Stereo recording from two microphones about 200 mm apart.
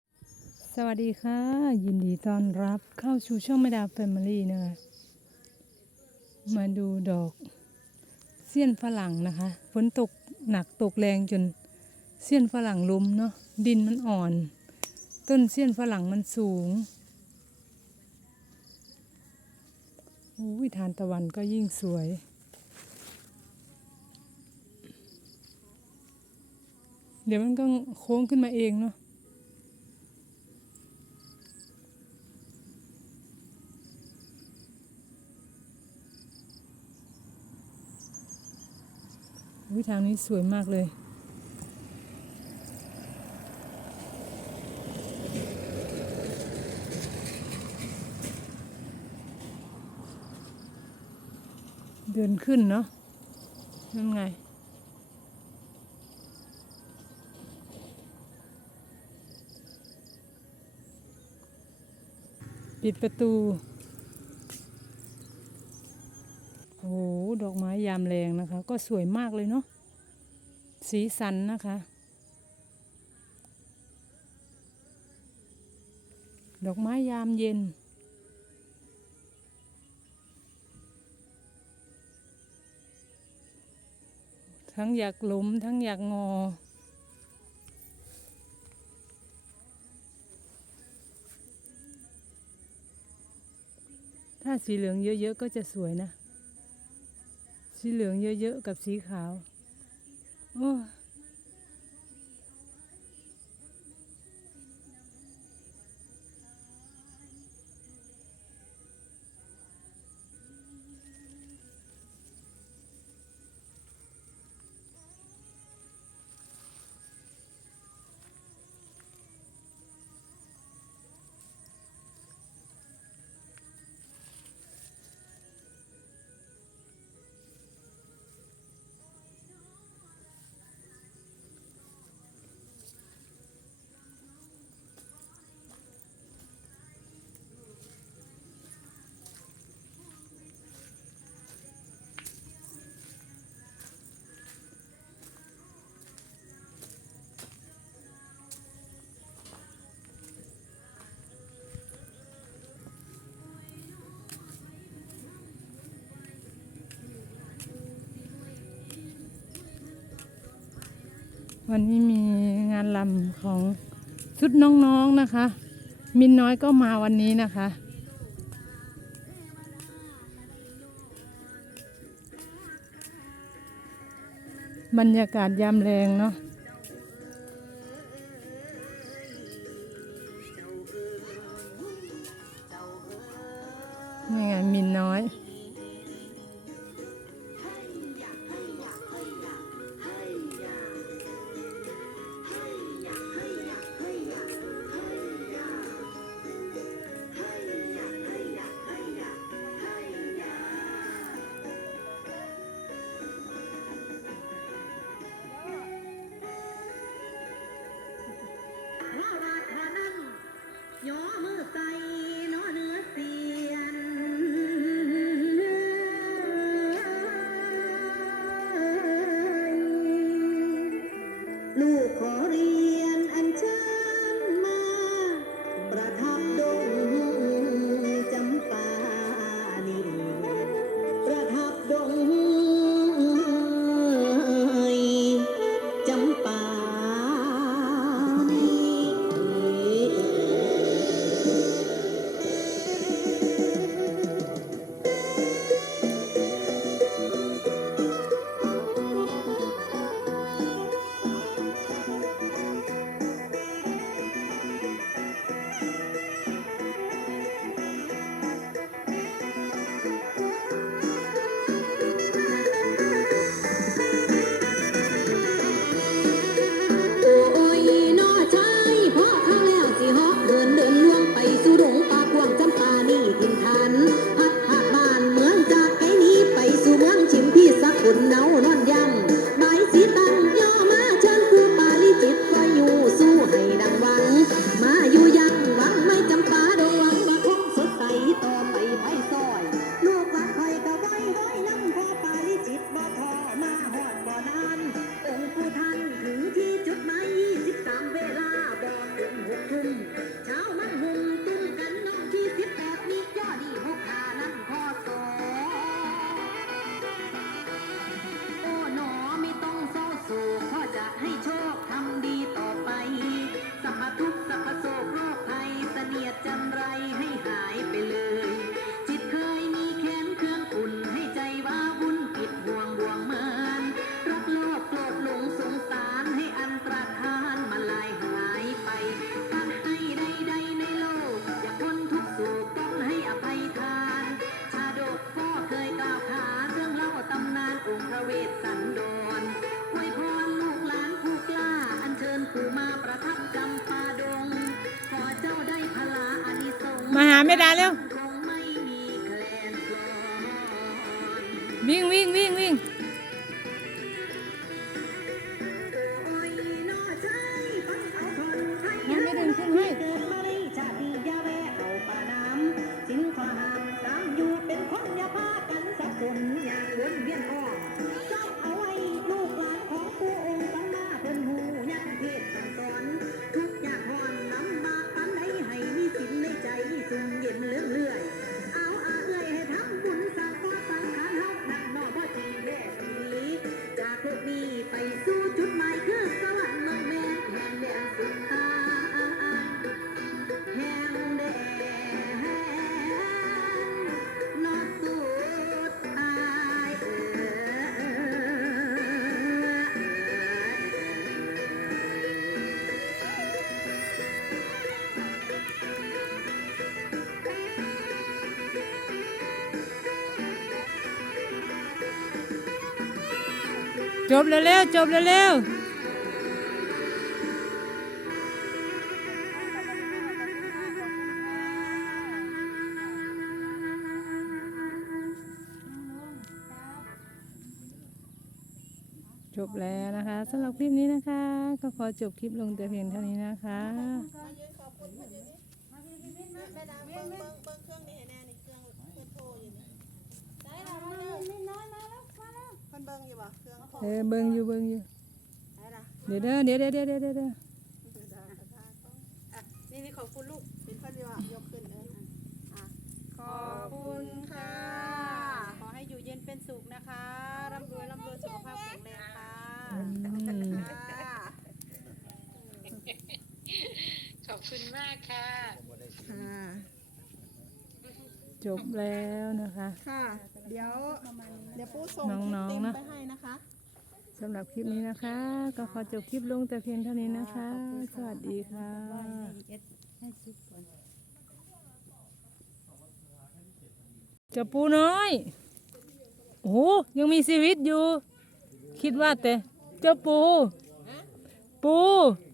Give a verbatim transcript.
สวัสดีค่ะยินดีต้อนรับเข้าสู่ช่องแม่ดาแฟมิลี่นะคะมาดูดอกเสี้ยนฝรั่งนะคะฝนตกหนักตกแรงจนเสี้ยนฝรั่งล้มเนาะดินมันอ่อนต้นเสี้ยนฝรั่งมันสูงอุ้ยทานตะวันก็ยิ่งสวยเดี๋ยวมันก็โค้งขึ้นมาเองเนาะวิทางนี้สวยมากเลยเดินขึ้นเนาะนั่นไงปิดประตูโอ้ดอกไม้ยามแรงนะคะก็สวยมากเลยเนาะสีสันนะคะดอกไม้ยามเย็นทั้งอยากล้มทั้งอยากงอถ้าสีเหลืองเยอะๆก็จะสวยนะสีเหลืองเยอะๆกับสีขาวโอ้วันนี้มีงานรำของชุดน้องๆ นะคะมินน้อยก็มาวันนี้นะคะบรรยากาศยามแรงเนาะนี่ไงมินน้อยย้อมือใส่น้อเนื้อเสียนลูกขอเรียนอัญเชิญมาประทับดงจำปานีประทับดงจำปา มาหาไม่ได้เร็ววิ่งวิ่งวิ่งวิ่งยังไม่ดึงขึ้นให้จบเร็วๆจบเร็วๆจบแล้วนะคะสำหรับคลิปนี้นะคะก็ขอจบคลิปลงแต่เพียงเท่านี้นะคะเออเบิ่งอยู่เบิ่งอยู่เดี๋ยวเด้อเดี๋ยวเดี๋ยวเดี๋ยวเดี๋ยวเดี๋ยวนี่นี่ขอบคุณลูกเป็นคนที่ว่ายกขึ้นเออขอบคุณค่ะขอให้อยู่เย็นเป็นสุขนะคะร่ำรวยร่ำรวยสุขภาพแข็งแรงค่ะขอบคุณมากค่ะจบแล้วนะคะค่ะเดี๋ยวเดี๋ยวปูส่งน้องๆนะไปให้นะคะสำหรับคลิปนี้นะคะก็ขอจบคลิปลงแต่เพียงเท่านี้นะคะสวัสดีค่ะจะปูน้อยโอ้ยังมีชีวิตอยู่คิดว่าแต่เจ้าปูปู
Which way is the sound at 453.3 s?
10° right (ahead or behind).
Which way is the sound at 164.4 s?
10° left (ahead or behind).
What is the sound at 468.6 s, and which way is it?
Speech, 10° right (ahead or behind).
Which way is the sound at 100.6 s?
5° left (ahead or behind).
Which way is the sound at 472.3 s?
5° right (ahead or behind).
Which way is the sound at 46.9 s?
55° right (ahead or behind).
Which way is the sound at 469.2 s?
15° right (ahead or behind).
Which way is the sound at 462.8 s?
50° right (ahead or behind).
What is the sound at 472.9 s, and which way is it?
A woman's voice, 25° right (ahead or behind).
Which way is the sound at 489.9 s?
15° left (ahead or behind).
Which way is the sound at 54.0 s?
5° left (ahead or behind).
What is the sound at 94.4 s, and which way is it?
Speech, 5° left (ahead or behind).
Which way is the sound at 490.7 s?
60° left (ahead or behind).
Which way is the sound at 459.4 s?
Centre (ahead or behind).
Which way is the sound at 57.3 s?
25° left (ahead or behind).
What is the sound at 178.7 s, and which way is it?
Music, 40° left (ahead or behind).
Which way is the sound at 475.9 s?
10° left (ahead or behind).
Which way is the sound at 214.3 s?
45° left (ahead or behind).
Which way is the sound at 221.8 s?
40° left (ahead or behind).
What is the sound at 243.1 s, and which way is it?
Music, 15° right (ahead or behind).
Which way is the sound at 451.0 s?
15° right (ahead or behind).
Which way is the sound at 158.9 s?
10° right (ahead or behind).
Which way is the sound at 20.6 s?
5° right (ahead or behind).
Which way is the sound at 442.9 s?
15° right (ahead or behind).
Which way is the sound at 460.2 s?
10° right (ahead or behind).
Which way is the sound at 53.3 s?
25° left (ahead or behind).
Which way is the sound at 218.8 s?
45° left (ahead or behind).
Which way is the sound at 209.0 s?
55° left (ahead or behind).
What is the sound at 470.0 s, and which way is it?
Speech, 60° right (ahead or behind).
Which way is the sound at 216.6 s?
45° left (ahead or behind).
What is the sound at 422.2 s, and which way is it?
Music, 50° right (ahead or behind).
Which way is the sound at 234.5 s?
5° left (ahead or behind).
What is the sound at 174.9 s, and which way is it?
Speech, 15° right (ahead or behind).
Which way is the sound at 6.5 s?
Centre (ahead or behind).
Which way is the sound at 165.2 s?
5° right (ahead or behind).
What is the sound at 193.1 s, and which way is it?
Music, 25° left (ahead or behind).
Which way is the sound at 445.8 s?
15° right (ahead or behind).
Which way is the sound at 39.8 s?
20° right (ahead or behind).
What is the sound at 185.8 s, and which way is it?
Music, 30° left (ahead or behind).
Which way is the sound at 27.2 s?
Centre (ahead or behind).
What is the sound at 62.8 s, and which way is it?
Speech, 5° right (ahead or behind).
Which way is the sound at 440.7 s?
20° right (ahead or behind).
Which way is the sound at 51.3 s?
30° left (ahead or behind).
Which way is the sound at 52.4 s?
Centre (ahead or behind).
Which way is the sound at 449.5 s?
Centre (ahead or behind).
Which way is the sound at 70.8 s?
Centre (ahead or behind).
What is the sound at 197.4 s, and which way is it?
Music, 35° left (ahead or behind).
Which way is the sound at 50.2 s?
10° left (ahead or behind).